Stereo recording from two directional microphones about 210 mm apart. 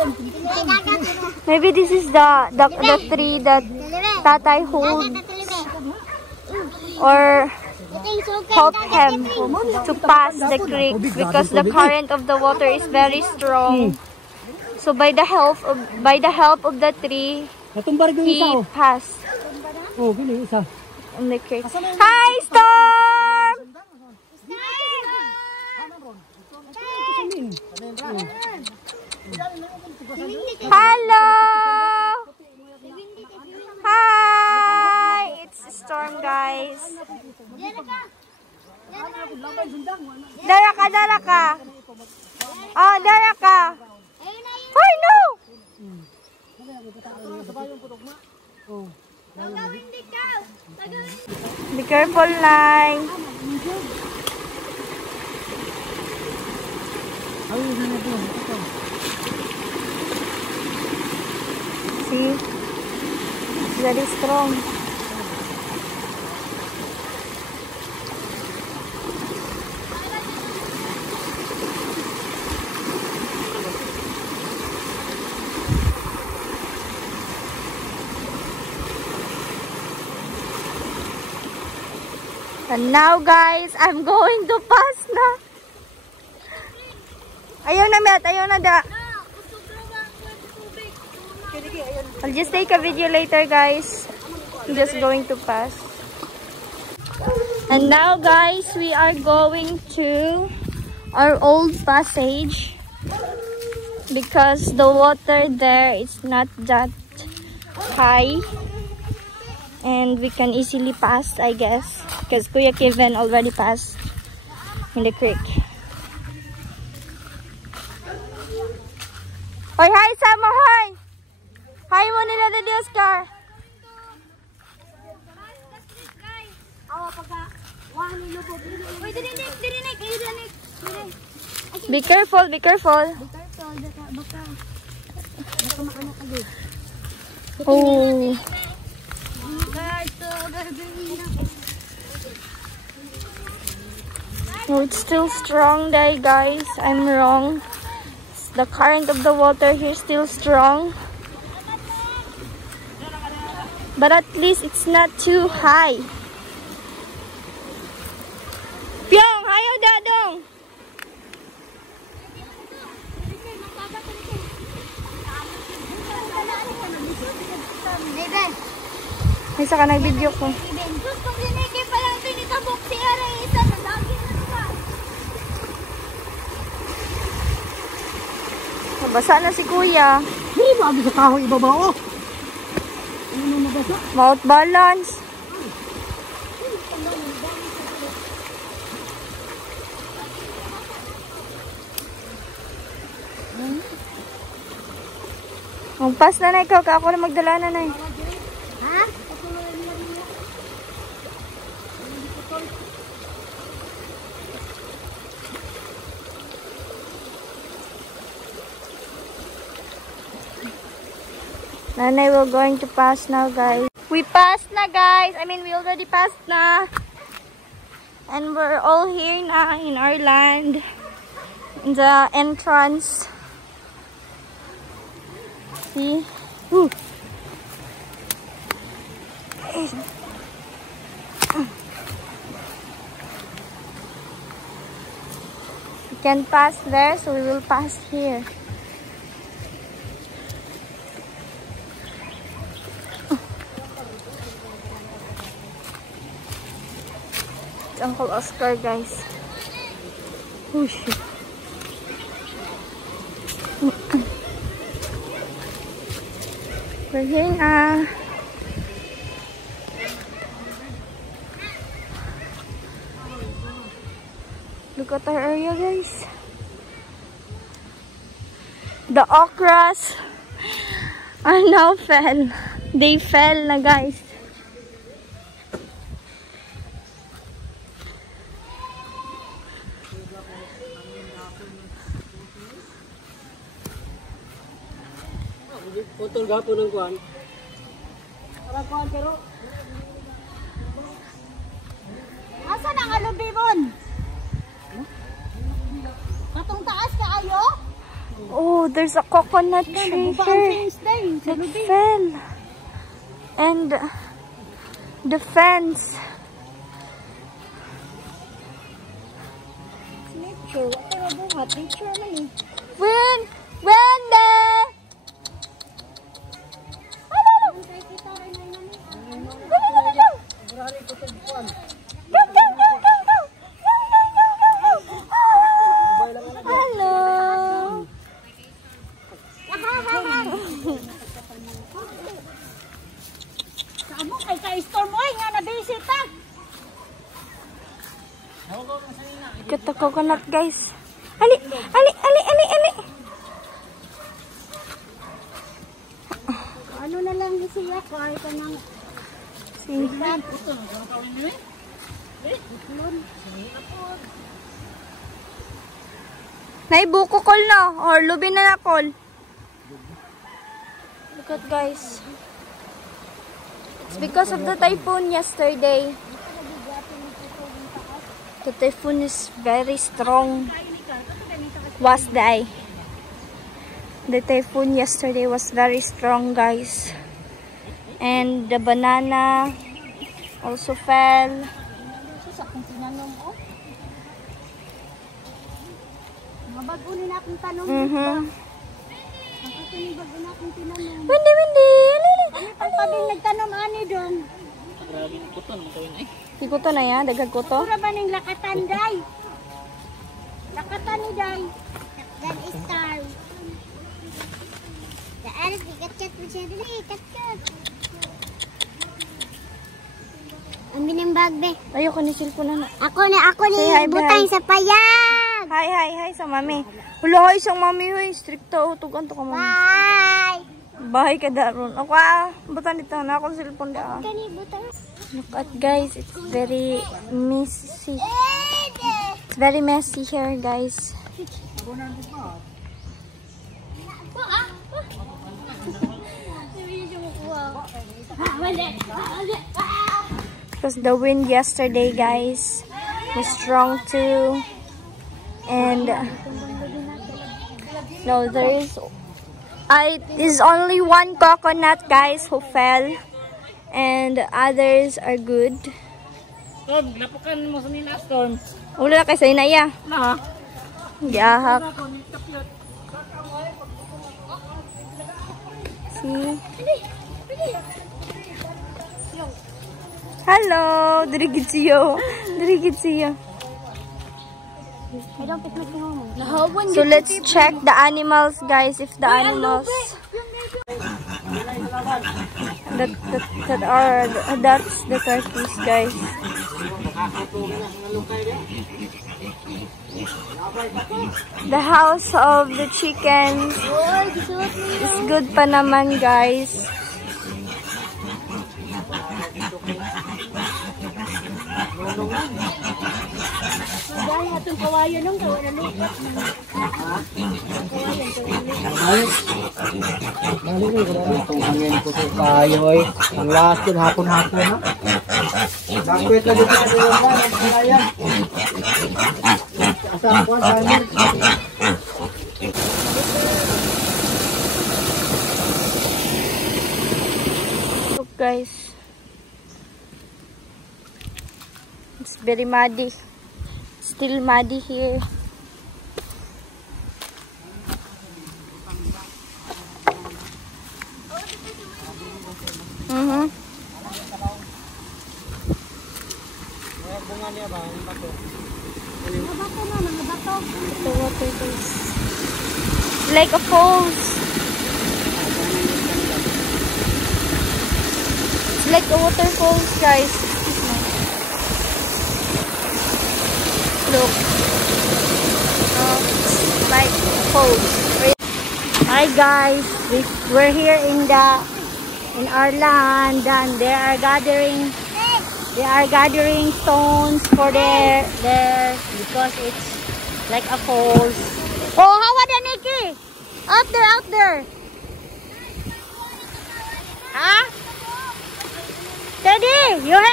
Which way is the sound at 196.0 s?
10° right (ahead or behind).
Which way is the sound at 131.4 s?
Centre (ahead or behind).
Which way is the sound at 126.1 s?
5° right (ahead or behind).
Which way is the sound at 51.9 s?
10° right (ahead or behind).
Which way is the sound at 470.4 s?
10° right (ahead or behind).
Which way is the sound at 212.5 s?
15° right (ahead or behind).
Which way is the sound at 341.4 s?
5° right (ahead or behind).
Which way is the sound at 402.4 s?
30° right (ahead or behind).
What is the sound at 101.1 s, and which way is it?
A woman's voice, 15° right (ahead or behind).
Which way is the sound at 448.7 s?
30° right (ahead or behind).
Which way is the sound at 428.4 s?
Centre (ahead or behind).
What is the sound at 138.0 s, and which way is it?
Speech, 15° right (ahead or behind).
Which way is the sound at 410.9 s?
35° right (ahead or behind).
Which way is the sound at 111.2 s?
30° right (ahead or behind).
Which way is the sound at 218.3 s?
20° right (ahead or behind).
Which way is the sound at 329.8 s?
10° right (ahead or behind).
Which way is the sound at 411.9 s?
15° right (ahead or behind).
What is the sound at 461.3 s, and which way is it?
A woman's voice, 15° right (ahead or behind).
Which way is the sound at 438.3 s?
30° right (ahead or behind).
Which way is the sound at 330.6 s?
30° right (ahead or behind).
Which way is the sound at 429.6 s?
15° right (ahead or behind).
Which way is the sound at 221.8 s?
25° right (ahead or behind).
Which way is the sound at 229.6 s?
10° right (ahead or behind).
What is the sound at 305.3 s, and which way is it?
Speech, 15° right (ahead or behind).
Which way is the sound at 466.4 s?
45° right (ahead or behind).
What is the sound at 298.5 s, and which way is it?
Speech, 10° right (ahead or behind).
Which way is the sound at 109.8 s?
30° right (ahead or behind).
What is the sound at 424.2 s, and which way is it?
Speech, 25° right (ahead or behind).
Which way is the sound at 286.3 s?
20° left (ahead or behind).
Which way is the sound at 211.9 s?
15° right (ahead or behind).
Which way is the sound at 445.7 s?
10° right (ahead or behind).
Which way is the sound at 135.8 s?
10° right (ahead or behind).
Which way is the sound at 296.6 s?
20° right (ahead or behind).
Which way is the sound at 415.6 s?
10° right (ahead or behind).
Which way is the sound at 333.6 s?
30° right (ahead or behind).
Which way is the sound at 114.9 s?
30° right (ahead or behind).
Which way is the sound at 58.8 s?
5° right (ahead or behind).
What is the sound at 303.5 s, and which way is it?
Speech, 20° right (ahead or behind).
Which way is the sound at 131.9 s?
20° right (ahead or behind).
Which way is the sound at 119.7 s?
15° right (ahead or behind).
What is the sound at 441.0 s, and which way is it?
A woman's voice, 10° right (ahead or behind).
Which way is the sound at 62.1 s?
10° right (ahead or behind).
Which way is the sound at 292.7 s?
5° right (ahead or behind).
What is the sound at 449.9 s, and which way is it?
A woman's voice, 20° right (ahead or behind).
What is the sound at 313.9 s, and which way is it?
Child singing, 20° right (ahead or behind).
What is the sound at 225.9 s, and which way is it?
Speech, 20° right (ahead or behind).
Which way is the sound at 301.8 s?
10° right (ahead or behind).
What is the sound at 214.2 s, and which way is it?
Speech, 5° right (ahead or behind).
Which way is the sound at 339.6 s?
5° right (ahead or behind).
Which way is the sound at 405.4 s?
35° right (ahead or behind).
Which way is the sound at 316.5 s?
20° right (ahead or behind).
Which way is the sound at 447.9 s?
20° right (ahead or behind).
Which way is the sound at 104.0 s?
20° right (ahead or behind).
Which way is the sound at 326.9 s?
20° right (ahead or behind).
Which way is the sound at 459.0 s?
Centre (ahead or behind).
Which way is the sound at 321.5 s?
25° right (ahead or behind).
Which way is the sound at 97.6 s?
20° right (ahead or behind).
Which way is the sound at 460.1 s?
10° left (ahead or behind).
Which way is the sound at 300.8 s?
35° right (ahead or behind).